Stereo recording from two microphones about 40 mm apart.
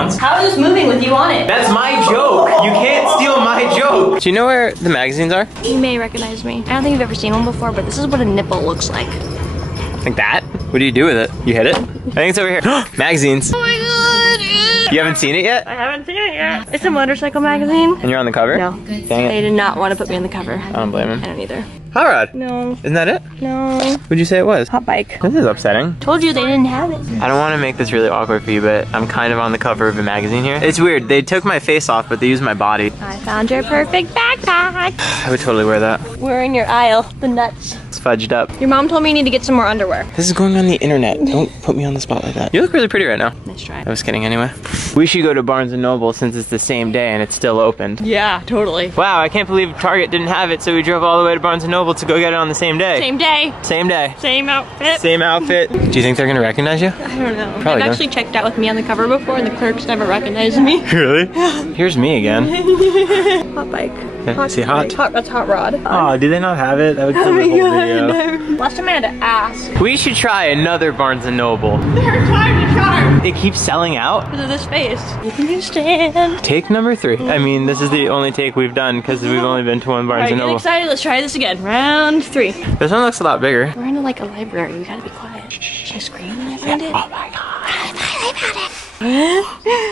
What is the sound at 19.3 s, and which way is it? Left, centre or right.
Speech, centre.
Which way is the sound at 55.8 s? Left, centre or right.
Centre.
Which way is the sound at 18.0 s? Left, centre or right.
Left.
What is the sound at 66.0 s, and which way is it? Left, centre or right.
Speech, right.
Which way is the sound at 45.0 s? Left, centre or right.
Right.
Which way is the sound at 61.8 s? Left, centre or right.
Centre.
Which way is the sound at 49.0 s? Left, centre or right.
Right.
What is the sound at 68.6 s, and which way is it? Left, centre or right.
A woman's voice, left.